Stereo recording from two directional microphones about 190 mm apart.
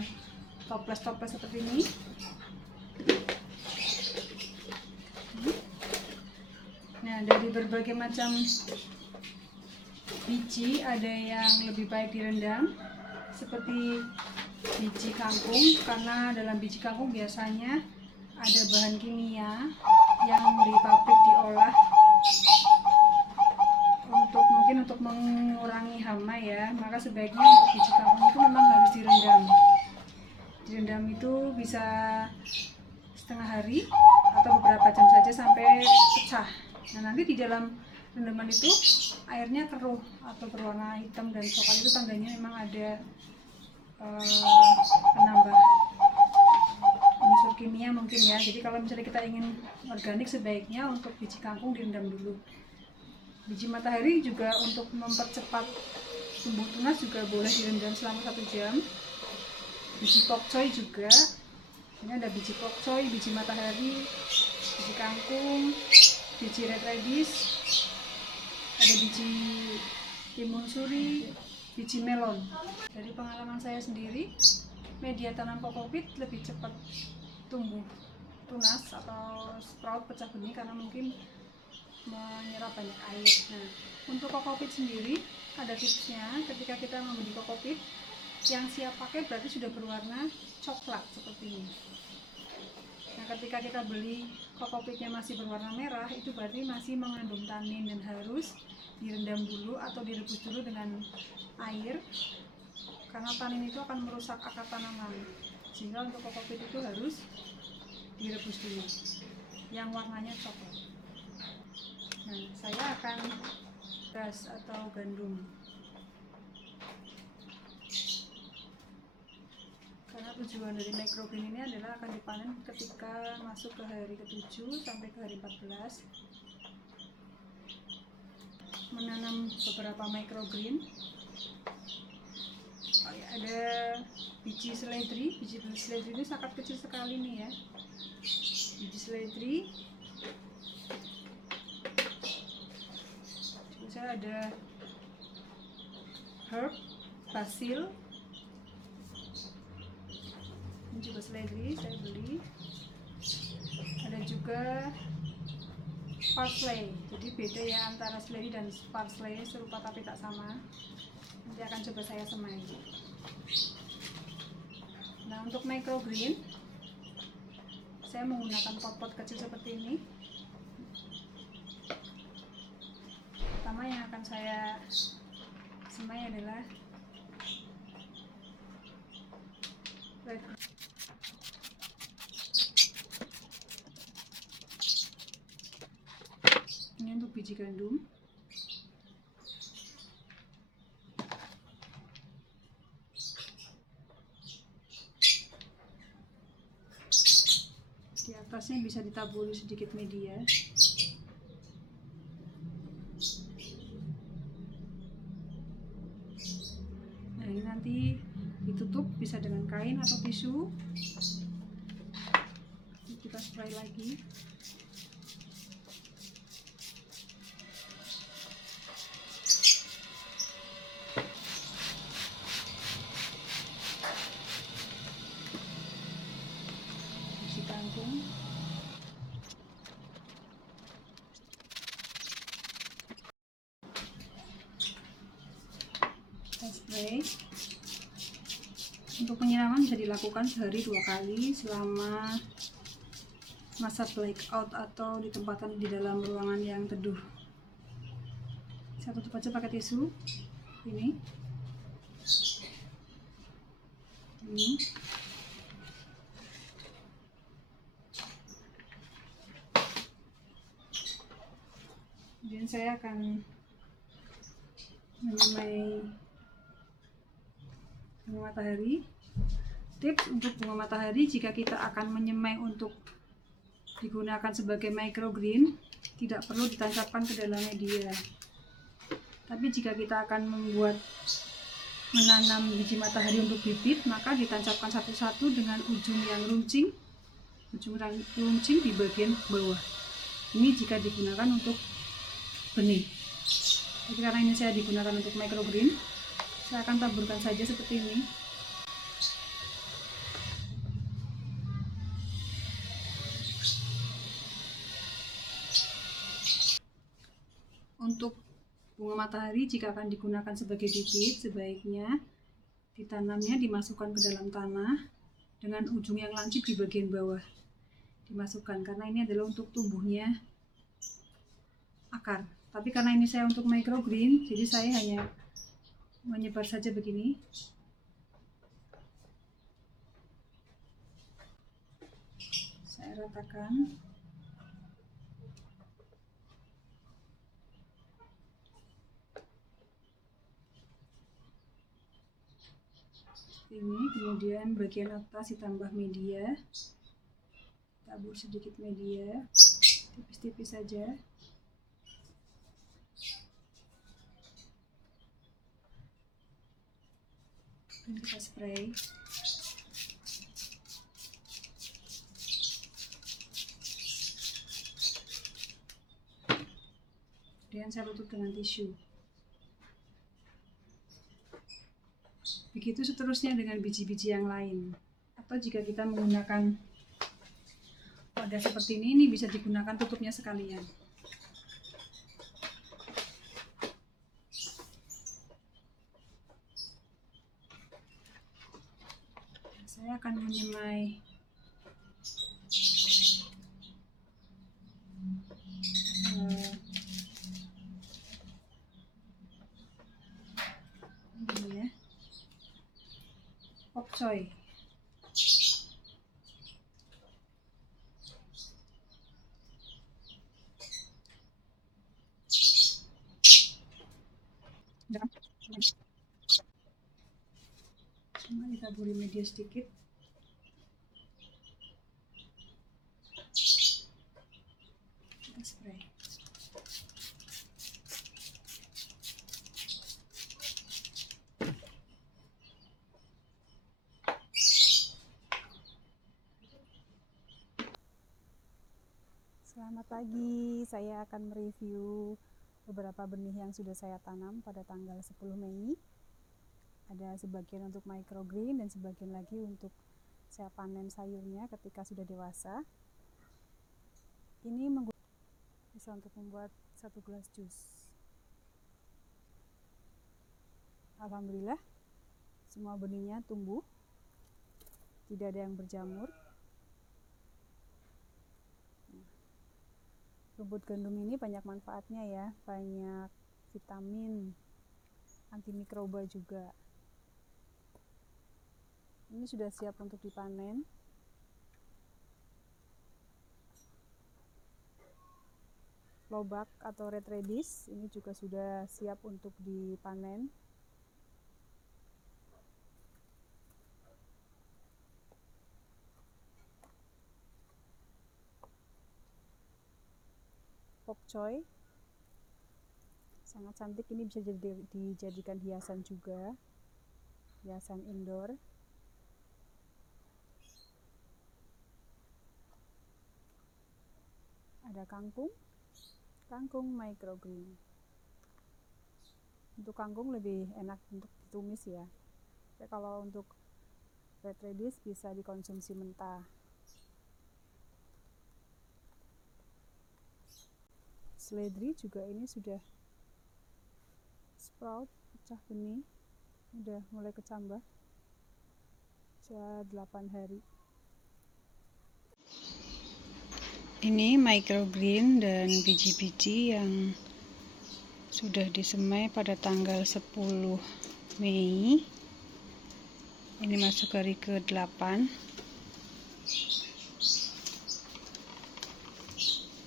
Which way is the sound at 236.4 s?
Centre (ahead or behind).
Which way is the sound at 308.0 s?
Centre (ahead or behind).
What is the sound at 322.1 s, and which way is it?
A woman's voice, 5° right (ahead or behind).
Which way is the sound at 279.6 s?
5° right (ahead or behind).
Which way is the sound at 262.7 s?
5° right (ahead or behind).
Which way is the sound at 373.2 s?
Centre (ahead or behind).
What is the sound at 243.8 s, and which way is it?
Speech, 5° right (ahead or behind).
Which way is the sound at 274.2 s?
5° right (ahead or behind).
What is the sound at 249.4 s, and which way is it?
Speech, 5° right (ahead or behind).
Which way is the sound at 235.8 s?
20° left (ahead or behind).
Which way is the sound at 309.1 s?
Centre (ahead or behind).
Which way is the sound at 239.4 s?
5° right (ahead or behind).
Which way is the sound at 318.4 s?
5° right (ahead or behind).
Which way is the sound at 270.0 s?
5° right (ahead or behind).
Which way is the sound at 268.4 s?
5° right (ahead or behind).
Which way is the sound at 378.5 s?
5° right (ahead or behind).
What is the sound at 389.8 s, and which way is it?
A woman's voice, centre (ahead or behind).